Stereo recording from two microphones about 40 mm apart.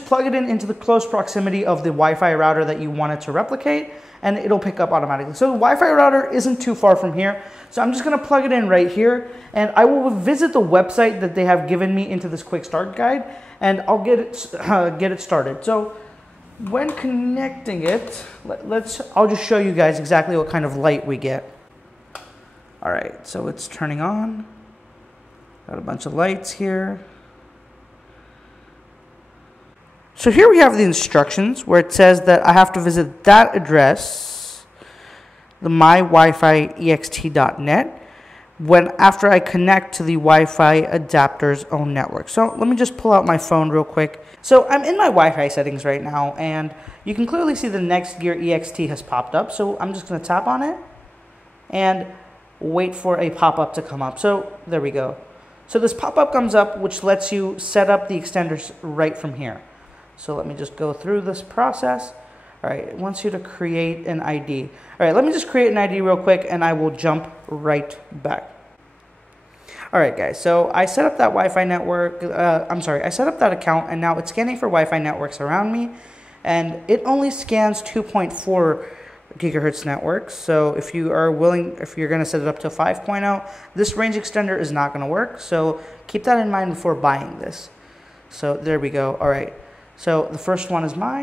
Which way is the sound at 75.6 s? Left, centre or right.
Right.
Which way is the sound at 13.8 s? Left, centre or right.
Right.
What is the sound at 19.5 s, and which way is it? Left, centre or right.
Speech, centre.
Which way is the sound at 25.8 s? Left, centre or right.
Centre.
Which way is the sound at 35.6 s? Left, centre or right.
Centre.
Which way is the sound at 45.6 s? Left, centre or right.
Centre.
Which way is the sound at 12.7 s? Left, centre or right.
Left.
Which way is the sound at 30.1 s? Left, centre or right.
Centre.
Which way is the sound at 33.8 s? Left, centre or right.
Centre.